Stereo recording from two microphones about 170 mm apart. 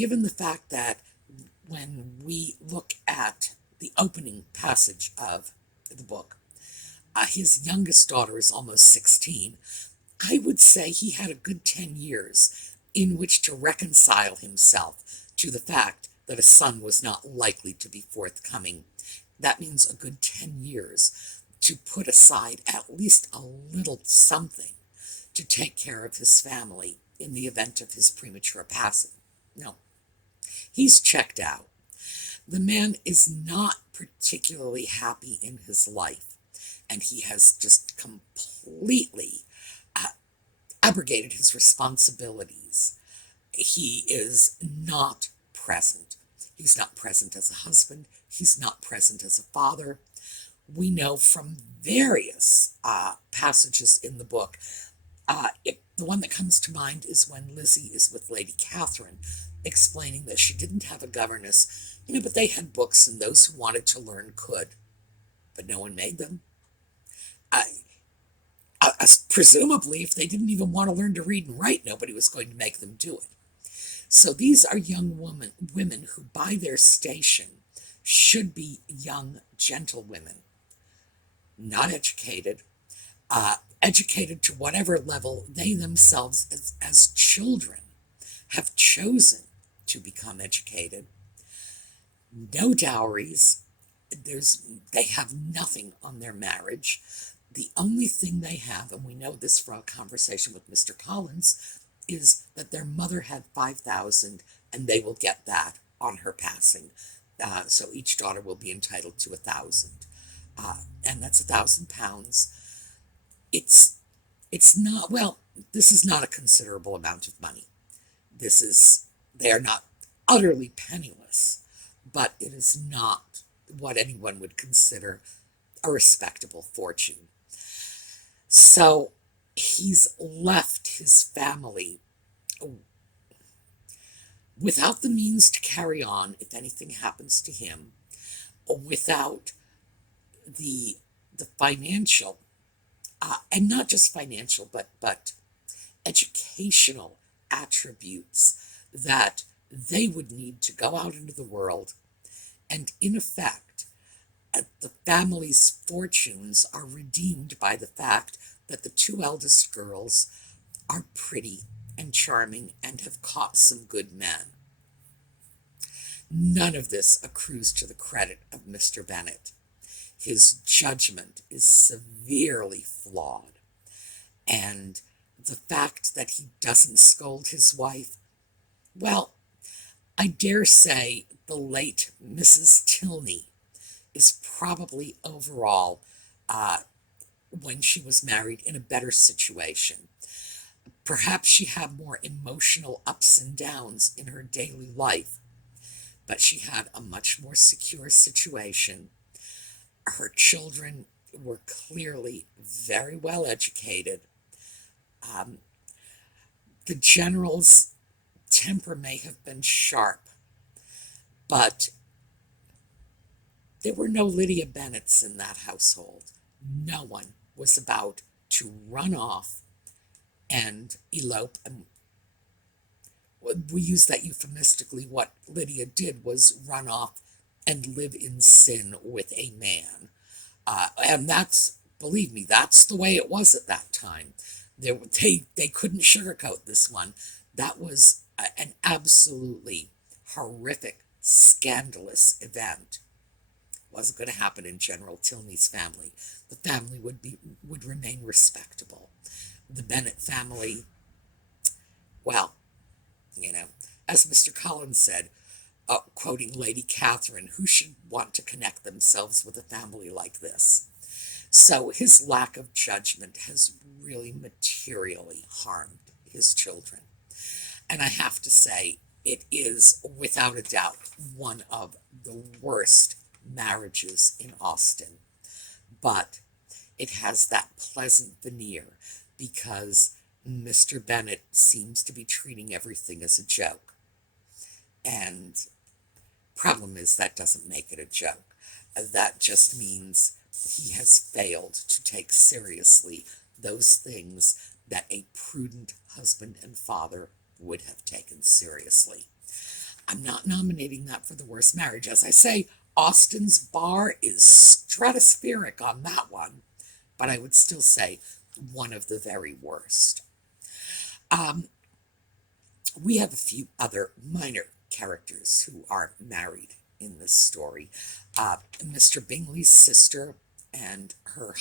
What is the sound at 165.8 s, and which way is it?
Speech, 55° right (ahead or behind).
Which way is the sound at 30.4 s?
50° right (ahead or behind).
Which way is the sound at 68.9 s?
55° right (ahead or behind).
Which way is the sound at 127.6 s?
55° right (ahead or behind).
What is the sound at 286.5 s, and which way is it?
Speech, 50° right (ahead or behind).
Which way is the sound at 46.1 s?
50° right (ahead or behind).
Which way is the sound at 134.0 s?
50° right (ahead or behind).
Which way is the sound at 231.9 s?
50° right (ahead or behind).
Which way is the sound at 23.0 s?
50° right (ahead or behind).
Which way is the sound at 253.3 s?
55° right (ahead or behind).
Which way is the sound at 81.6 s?
50° right (ahead or behind).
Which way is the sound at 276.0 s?
50° right (ahead or behind).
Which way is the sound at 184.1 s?
50° right (ahead or behind).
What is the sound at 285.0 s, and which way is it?
Speech, 50° right (ahead or behind).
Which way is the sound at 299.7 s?
50° right (ahead or behind).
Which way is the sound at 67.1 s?
55° right (ahead or behind).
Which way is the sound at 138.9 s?
50° right (ahead or behind).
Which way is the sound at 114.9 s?
50° right (ahead or behind).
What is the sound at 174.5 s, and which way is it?
Speech, 50° right (ahead or behind).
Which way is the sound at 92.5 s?
55° right (ahead or behind).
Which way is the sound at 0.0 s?
50° right (ahead or behind).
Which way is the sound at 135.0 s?
50° right (ahead or behind).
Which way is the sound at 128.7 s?
45° right (ahead or behind).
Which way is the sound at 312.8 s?
50° right (ahead or behind).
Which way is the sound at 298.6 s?
50° right (ahead or behind).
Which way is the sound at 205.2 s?
50° right (ahead or behind).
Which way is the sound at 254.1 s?
50° right (ahead or behind).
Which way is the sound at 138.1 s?
50° right (ahead or behind).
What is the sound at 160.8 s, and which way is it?
Speech, 50° right (ahead or behind).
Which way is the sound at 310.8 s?
55° right (ahead or behind).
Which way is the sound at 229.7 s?
50° right (ahead or behind).